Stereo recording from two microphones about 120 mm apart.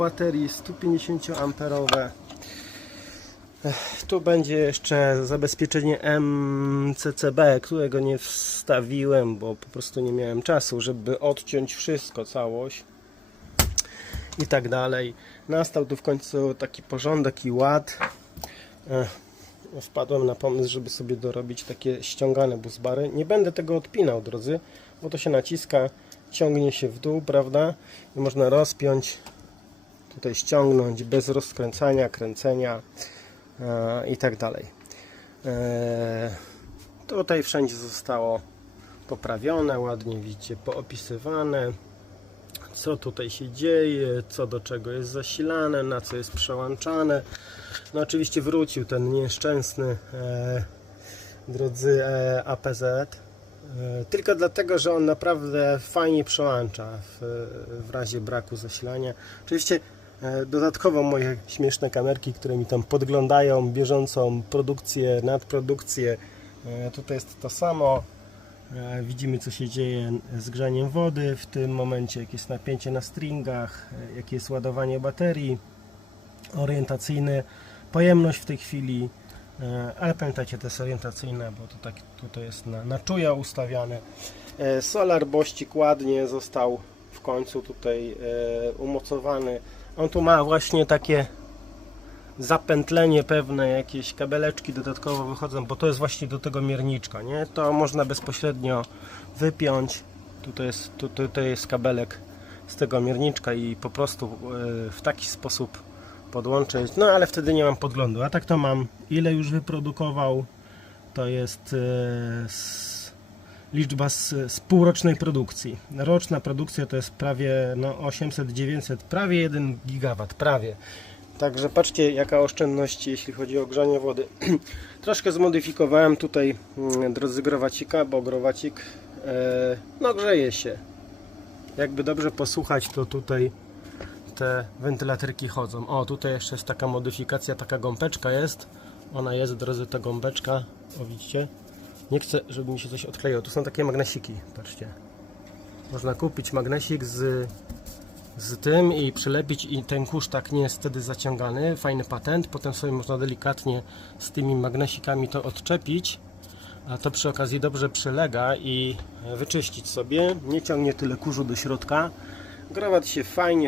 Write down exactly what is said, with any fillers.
Baterii sto pięćdziesiąt amperowe. Tu będzie jeszcze zabezpieczenie M C C B, którego nie wstawiłem, bo po prostu nie miałem czasu, żeby odciąć wszystko, całość i tak dalej. Nastał tu w końcu taki porządek i ład. Wpadłem na pomysł, żeby sobie dorobić takie ściągane busbary. Nie będę tego odpinał, drodzy, bo to się naciska, ciągnie się w dół, prawda? I można rozpiąć, tutaj ściągnąć bez rozkręcania, kręcenia e, i tak dalej. E, tutaj wszędzie zostało poprawione, ładnie widzicie, poopisywane, co tutaj się dzieje, co do czego jest zasilane, na co jest przełączane. No oczywiście wrócił ten nieszczęsny e, drodzy e, A P Z, e, tylko dlatego, że on naprawdę fajnie przełącza w, w razie braku zasilania. Oczywiście e, dodatkowo moje śmieszne kamerki, które mi tam podglądają bieżącą produkcję, nadprodukcję, e, tutaj jest to samo. E, widzimy, co się dzieje z grzaniem wody w tym momencie, jakie jest napięcie na stringach, e, jakie jest ładowanie baterii, orientacyjny, pojemność w tej chwili, e, ale pamiętajcie, to jest orientacyjne, bo to tak tutaj jest na, na czuja ustawiane. E, solar bościk ładnie został w końcu tutaj e, umocowany. On tu ma właśnie takie zapętlenie pewne, jakieś kabeleczki dodatkowo wychodzą, bo to jest właśnie do tego mierniczka, nie? To można bezpośrednio wypiąć. Tutaj jest, tu, tutaj jest kabelek z tego mierniczka i po prostu w taki sposób podłączyć, no ale wtedy nie mam podglądu, a tak to mam, ile już wyprodukował, to jest liczba z, z półrocznej produkcji. Roczna produkcja to jest prawie no, osiemset dziewięćset, prawie jeden gigawat, prawie. Także patrzcie, jaka oszczędność, jeśli chodzi o grzanie wody. Troszkę zmodyfikowałem tutaj, drodzy, growacika, bo growacik e, no grzeje się. Jakby dobrze posłuchać, to tutaj te wentylatorki chodzą. O, tutaj jeszcze jest taka modyfikacja, taka gąbeczka jest. Ona jest, drodzy, ta gąbeczka. O, widzicie? Nie chcę, żeby mi się coś odkleiło. Tu są takie magnesiki, patrzcie. Można kupić magnesik z z tym i przylepić i ten kurz tak nie jest wtedy zaciągany. Fajny patent. Potem sobie można delikatnie z tymi magnesikami to odczepić, a to przy okazji dobrze przylega i wyczyścić sobie. Nie ciągnie tyle kurzu do środka. Growat się fajnie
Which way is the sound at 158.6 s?
70° left (ahead or behind).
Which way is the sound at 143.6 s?
25° left (ahead or behind).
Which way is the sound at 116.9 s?
Centre (ahead or behind).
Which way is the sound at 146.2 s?
25° left (ahead or behind).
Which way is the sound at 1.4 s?
30° left (ahead or behind).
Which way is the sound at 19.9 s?
35° left (ahead or behind).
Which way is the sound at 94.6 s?
20° left (ahead or behind).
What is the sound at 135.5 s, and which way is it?
Speech, 45° left (ahead or behind).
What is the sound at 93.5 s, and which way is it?
Speech, 5° left (ahead or behind).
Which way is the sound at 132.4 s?
35° left (ahead or behind).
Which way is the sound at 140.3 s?
65° left (ahead or behind).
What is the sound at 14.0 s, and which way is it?
Typing, 20° left (ahead or behind).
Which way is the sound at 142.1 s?
85° left.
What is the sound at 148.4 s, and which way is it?
Speech, 40° left (ahead or behind).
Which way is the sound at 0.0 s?
10° left (ahead or behind).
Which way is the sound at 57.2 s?
10° left (ahead or behind).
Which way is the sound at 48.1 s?
15° left (ahead or behind).